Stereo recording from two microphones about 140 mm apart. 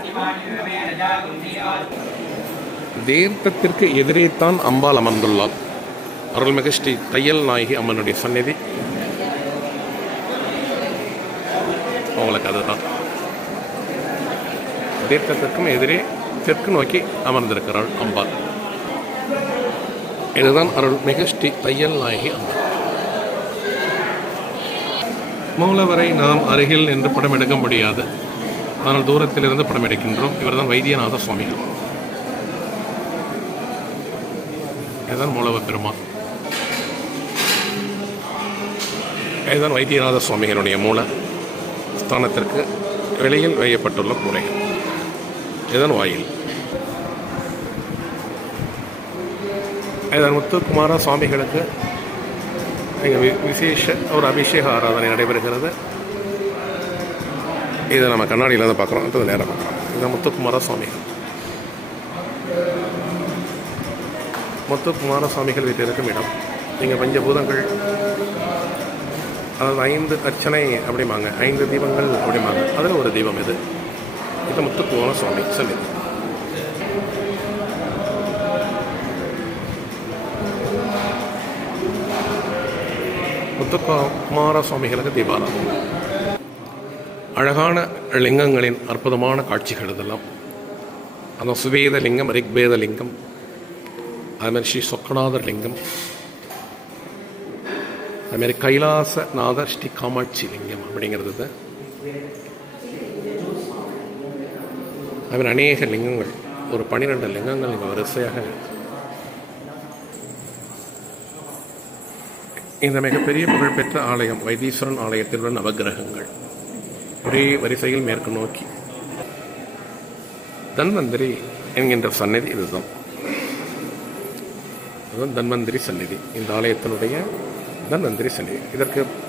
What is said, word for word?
தீர்த்தத்திற்கு எதிரேத்தான் அம்பாள் அமர்ந்துள்ளார். அருள்மிகு ஸ்ரீ தையல் நாயகி அம்மனுடைய சந்நிதி உங்களுக்கு அதுதான். தீர்த்தத்திற்கும் எதிரே தெற்கு நோக்கி அமர்ந்திருக்கிறாள் அம்பாள். இதுதான் அருள்மிகு ஸ்ரீ தையல் நாயகி அம்பாள். மூலவரை நாம் அருகில் என்று படம் எடுக்க முடியாது, ஆனால் தூரத்திலிருந்து படம் எடுக்கின்றோம். இவர்தான் வைத்தியநாத சுவாமிகள். இதுதான் மூலவர் பெருமாள். இதுதான் வைத்தியநாத சுவாமிகளுடைய மூல ஸ்தானத்திற்கு வெளியில் வைக்கப்பட்டுள்ள கூரைகள். இதுதான் வாயில். இதுதான் முத்துக்குமார சுவாமிகளுக்கு இங்கே விசேஷ ஒரு அபிஷேக ஆராதனை நடைபெறுகிறது. இதை நம்ம கண்ணாடியில் தான் பார்க்குறோம், அது நேரம் பார்க்குறோம். இதுதான் முத்துக்குமார சுவாமிகள். முத்துக்குமார சுவாமிகள் வீட்டில் இருக்கும் இடம். இங்கே பஞ்சபூதங்கள், அதாவது ஐந்து அர்ச்சனை அப்படிம்பாங்க, ஐந்து தீபங்கள் அப்படிம்பாங்க. அதில் ஒரு தீபம் இது. இது முத்துக்குமார சுவாமி சந்நிதி. முத்துக்குமார சுவாமிகளுக்கு தீபாராதனை. அழகான லிங்கங்களின் அற்புதமான காட்சிகள் இதெல்லாம். அந்த சுவேத லிங்கம், ரிக்வேத லிங்கம், அதுமாதிரி ஸ்ரீ சொக்கநாதர் லிங்கம், அதுமாதிரி கைலாசநாதர் ஸ்ரீ காமாட்சி லிங்கம் அப்படிங்கிறது. அதுமாதிரி அநேக லிங்கங்கள், ஒரு பன்னிரெண்டு லிங்கங்கள் இங்கே வரிசையாக. இந்த மிகப்பெரிய புகழ்பெற்ற ஆலயம் வைத்தீஸ்வரன் ஆலயத்தில் உள்ள நவகிரகங்கள் ஒரே வரிசையில் மேற்கு நோக்கி. தன்வந்திரி என்கின்ற சந்நிதி இதுதான். அதுதான் தன்வந்திரி சந்நிதி, இந்த ஆலயத்தினுடைய தன்வந்திரி சந்நிதி. இதற்கு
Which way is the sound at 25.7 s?
10° left (ahead or behind).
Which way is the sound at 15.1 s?
15° left (ahead or behind).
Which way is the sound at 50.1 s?
15° left (ahead or behind).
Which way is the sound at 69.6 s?
15° left (ahead or behind).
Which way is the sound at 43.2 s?
10° left (ahead or behind).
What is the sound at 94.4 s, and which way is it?
A man's voice, 5° left (ahead or behind).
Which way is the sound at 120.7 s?
Centre (ahead or behind).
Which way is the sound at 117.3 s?
20° left (ahead or behind).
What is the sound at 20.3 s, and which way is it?
Speech, 15° left (ahead or behind).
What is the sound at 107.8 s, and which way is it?
Speech, centre (ahead or behind).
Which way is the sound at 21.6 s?
15° left (ahead or behind).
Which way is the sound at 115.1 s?
15° left (ahead or behind).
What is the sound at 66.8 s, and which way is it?
A man's voice, 15° left (ahead or behind).